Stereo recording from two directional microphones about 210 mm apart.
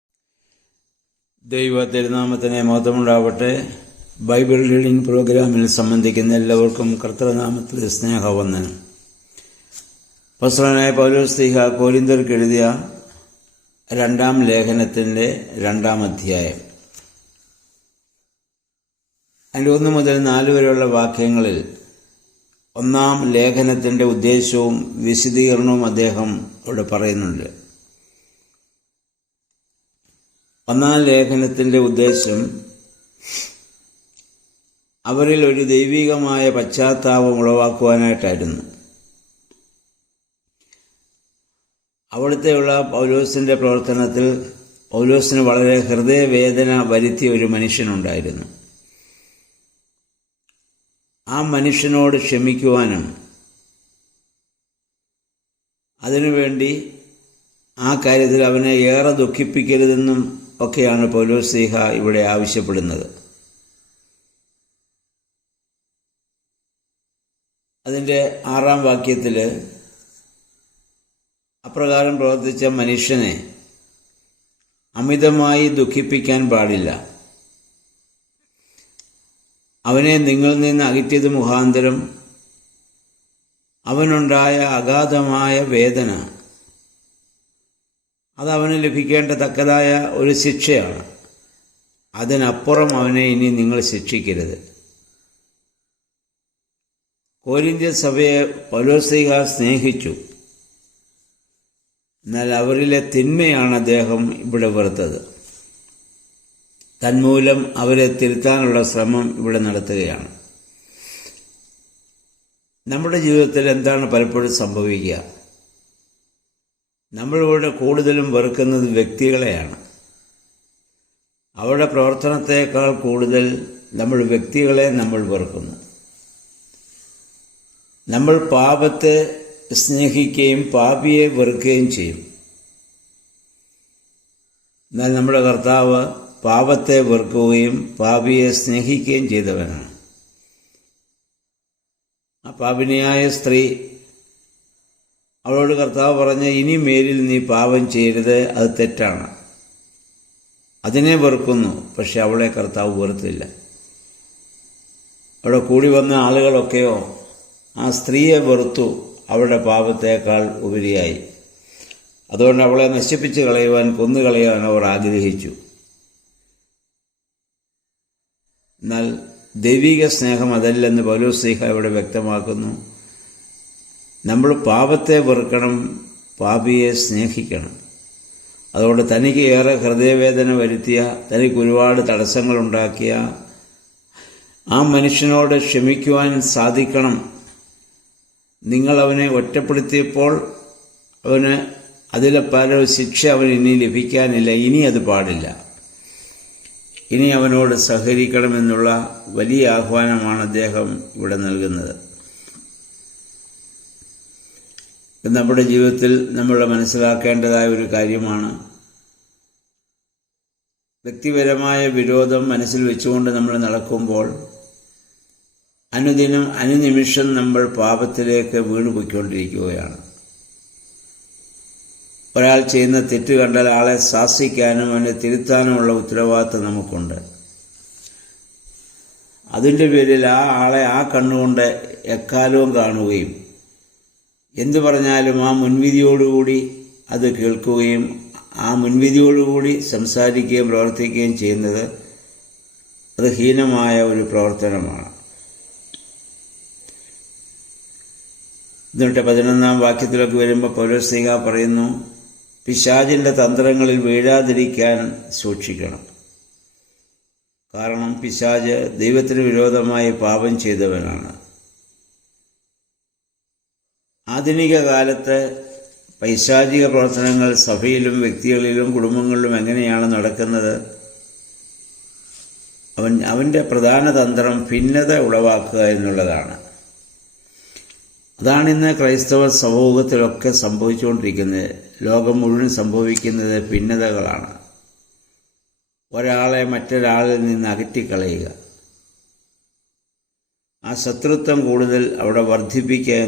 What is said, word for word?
ദൈവ തിരുനാമത്തിന് മഹത്വമുണ്ടാവട്ടെ. Bible reading പ്രോഗ്രാമിൽ സംബന്ധിക്കുന്ന എല്ലാവർക്കും കർത്തൃനാമത്തിൽ സ്നേഹവന്ദനം. അപ്പോസ്തലനായ പൗലോസ് ശ്ലീഹ കൊരിന്ത്യർക്ക് എഴുതിയ രണ്ടാം ലേഖനത്തിന്റെ രണ്ടാം അധ്യായം അതിൻ്റെ ഒന്ന് മുതൽ നാല് വരെയുള്ള വാക്യങ്ങളിൽ ഒന്നാം ലേഖനത്തിന്റെ ഉദ്ദേശവും വിശദീകരണവും അദ്ദേഹം ഇവിടെ പറയുന്നുണ്ട്. ഒന്നാം ലേഖനത്തിന്റെ ഉദ്ദേശം അവരിൽ ഒരു ദൈവികമായ പശ്ചാത്താപം ഉളവാക്കുവാനായിട്ടായിരുന്നു. അവിടുത്തെയുള്ള പൗലോസിന്റെ പ്രവർത്തനത്തിൽ പൗലോസിന് വളരെ ഹൃദയവേദന വരുത്തിയ ഒരു മനുഷ്യനുണ്ടായിരുന്നു. ആ മനുഷ്യനോട് ക്ഷമിക്കുവാനും അതിനുവേണ്ടി ആ കാര്യത്തിൽ അവനെ ഏറെ ദുഃഖിപ്പിക്കരുതെന്നും ഒക്കെയാണ് പൗലോസ് ശ്ലീഹ ഇവിടെ ആവശ്യപ്പെടുന്നത്. അതിൻ്റെ ആറാം വാക്യത്തിൽ അപ്രകാരം പ്രവർത്തിച്ച മനുഷ്യനെ അമിതമായി ദുഃഖിപ്പിക്കാൻ പാടില്ല. അവനെ നിങ്ങളിൽ നിന്ന് അകറ്റിയത് മുഖാന്തരം അവനുണ്ടായ അഗാധമായ വേദന അതവന് ലഭിക്കേണ്ട തക്കതായ ഒരു ശിക്ഷയാണ്. അതിനപ്പുറം അവനെ ഇനി നിങ്ങൾ ശിക്ഷിക്കരുത്. കൊരിന്ത്യ സഭയെ പൗലോസ് ശ്ലീഹ സ്നേഹിച്ചു. എന്നാൽ അവരിലെ തിന്മയാണ് അദ്ദേഹം ഇവിടെ വെറുത്തത്. തന്മൂലം അവരെ തിരുത്താനുള്ള ശ്രമം ഇവിടെ നടത്തുകയാണ്. നമ്മുടെ ജീവിതത്തിൽ എന്താണ് പലപ്പോഴും സംഭവിക്കുക? നമ്മളിവിടെ കൂടുതലും വെറുക്കുന്നത് വ്യക്തികളെയാണ്. അവരുടെ പ്രവർത്തനത്തേക്കാൾ കൂടുതൽ നമ്മൾ വ്യക്തികളെ നമ്മൾ വെറുക്കുന്നു. നമ്മൾ പാപത്തെ സ്നേഹിക്കുകയും പാപിയെ വെറുക്കുകയും ചെയ്യും. എന്നാൽ നമ്മുടെ കർത്താവ് പാപത്തെ വെറുക്കുകയും പാപിയെ സ്നേഹിക്കുകയും ചെയ്തവനാണ്. ആ പാപിനിയായ സ്ത്രീ അവളോട് കർത്താവ് പറഞ്ഞ ഇനി മേലിൽ നീ പാപം ചെയ്യരുത്, അത് തെറ്റാണ്. അതിനെ വെറുക്കുന്നു. പക്ഷെ അവളെ കർത്താവ് വെറുത്തില്ല. അവിടെ കൂടി വന്ന ആളുകളൊക്കെയോ ആ സ്ത്രീയെ വെറുത്തു, അവളുടെ പാപത്തേക്കാൾ ഉപരിയായി. അതുകൊണ്ട് അവളെ നശിപ്പിച്ച് കളയുവാൻ, കൊന്നുകളയാൻ അവർ ആഗ്രഹിച്ചു. എന്നാൽ ദൈവിക സ്നേഹം അതല്ലെന്ന് പൗലോസ് ശ്ലീഹ ഇവിടെ വ്യക്തമാക്കുന്നു. നമ്മൾ പാപത്തെ വെറുക്കണം, പാപിയെ സ്നേഹിക്കണം. അതുകൊണ്ട് തനിക്ക് ഏറെ ഹൃദയവേദന വരുത്തിയ, തനിക്ക് ഒരുപാട് തടസ്സങ്ങളുണ്ടാക്കിയ ആ മനുഷ്യനോട് ക്ഷമിക്കുവാൻ സാധിക്കണം. നിങ്ങൾ അവനെ ഒറ്റപ്പെടുത്തിയപ്പോൾ അവന് അതിലെ പല ശിക്ഷ അവന് ഇനി ലഭിക്കാനില്ല. ഇനി അത് പാടില്ല. ഇനി അവനോട് സഹകരിക്കണമെന്നുള്ള വലിയ ആഹ്വാനമാണ് അദ്ദേഹം ഇവിടെ നൽകുന്നത്. നമ്മുടെ ജീവിതത്തിൽ നമ്മൾ മനസ്സിലാക്കേണ്ടതായ ഒരു കാര്യമാണ്. വ്യക്തിപരമായ വിരോധം മനസ്സിൽ വെച്ചുകൊണ്ട് നമ്മൾ നടക്കുമ്പോൾ അനുദിനം അനുനിമിഷം നമ്മൾ പാപത്തിലേക്ക് വീണുപോയിക്കൊണ്ടിരിക്കുകയാണ്. ഒരാൾ ചെയ്യുന്ന തെറ്റ് കണ്ടാൽ ആളെ ശാസിക്കാനും അവനെ തിരുത്താനുമുള്ള ഉത്തരവാദിത്വം നമുക്കുണ്ട്. അതിൻ്റെ പേരിൽ ആ ആളെ ആ കണ്ണുകൊണ്ട് എക്കാലവും കാണുകയും എന്തു പറഞ്ഞാലും ആ മുൻവിധിയോടുകൂടി അത് കേൾക്കുകയും ആ മുൻവിധിയോടുകൂടി സംസാരിക്കുകയും പ്രവർത്തിക്കുകയും ചെയ്യുന്നത് അത് ഹീനമായ ഒരു പ്രവർത്തനമാണ്. എന്നിട്ട് പതിനൊന്നാം വാക്യത്തിലൊക്കെ വരുമ്പോൾ പൗലോസ് ശ്ലീഹ പറയുന്നു, പിശാചിൻ്റെ തന്ത്രങ്ങളിൽ വീഴാതിരിക്കാൻ സൂക്ഷിക്കണം. കാരണം പിശാച് ദൈവത്തിന് വിരോധമായി പാപം ചെയ്തവനാണ്. ആധുനിക കാലത്ത് പൈശാചിക പ്രവർത്തനങ്ങൾ സഭയിലും വ്യക്തികളിലും കുടുംബങ്ങളിലും എങ്ങനെയാണ് നടക്കുന്നത്? അവൻ അവൻ്റെ പ്രധാന തന്ത്രം ഭിന്നത ഉളവാക്കുക എന്നുള്ളതാണ്. അതാണ് ഇന്ന് ക്രൈസ്തവ സമൂഹത്തിലൊക്കെ സംഭവിച്ചുകൊണ്ടിരിക്കുന്നത്. ലോകം മുഴുവൻ സംഭവിക്കുന്നത് ഭിന്നതകളാണ്. ഒരാളെ മറ്റൊരാളിൽ നിന്ന് അകറ്റിക്കളയുക, ആ ശത്രുത്വം കൂടുതൽ അവിടെ വർദ്ധിപ്പിക്കുക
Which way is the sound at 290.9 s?
35° left (ahead or behind).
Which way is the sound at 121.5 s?
20° left (ahead or behind).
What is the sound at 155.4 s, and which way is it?
Speech, 20° left (ahead or behind).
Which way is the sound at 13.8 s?
15° left (ahead or behind).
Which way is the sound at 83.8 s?
20° left (ahead or behind).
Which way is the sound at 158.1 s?
20° left (ahead or behind).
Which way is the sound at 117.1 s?
20° left (ahead or behind).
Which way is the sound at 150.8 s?
20° left (ahead or behind).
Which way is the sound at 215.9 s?
30° left (ahead or behind).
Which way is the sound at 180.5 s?
20° left (ahead or behind).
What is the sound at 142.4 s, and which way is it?
Speech, 20° left (ahead or behind).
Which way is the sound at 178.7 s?
20° left (ahead or behind).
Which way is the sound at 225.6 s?
30° left (ahead or behind).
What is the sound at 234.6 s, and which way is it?
Speech, 30° left (ahead or behind).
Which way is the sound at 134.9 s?
20° left (ahead or behind).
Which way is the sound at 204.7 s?
30° left (ahead or behind).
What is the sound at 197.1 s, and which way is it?
A man's voice, 30° left (ahead or behind).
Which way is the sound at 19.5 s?
20° left (ahead or behind).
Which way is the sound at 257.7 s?
30° left (ahead or behind).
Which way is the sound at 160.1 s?
20° left (ahead or behind).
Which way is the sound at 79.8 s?
20° left (ahead or behind).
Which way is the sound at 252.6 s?
30° left (ahead or behind).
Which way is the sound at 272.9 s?
35° left (ahead or behind).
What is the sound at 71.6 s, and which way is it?
A man's voice, 20° left (ahead or behind).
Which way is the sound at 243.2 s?
35° left (ahead or behind).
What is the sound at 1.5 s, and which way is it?
A man's voice, 10° left (ahead or behind).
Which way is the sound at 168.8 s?
20° left (ahead or behind).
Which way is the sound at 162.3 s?
25° left (ahead or behind).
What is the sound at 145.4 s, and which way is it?
Speech, 20° left (ahead or behind).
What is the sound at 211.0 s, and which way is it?
Speech, 30° left (ahead or behind).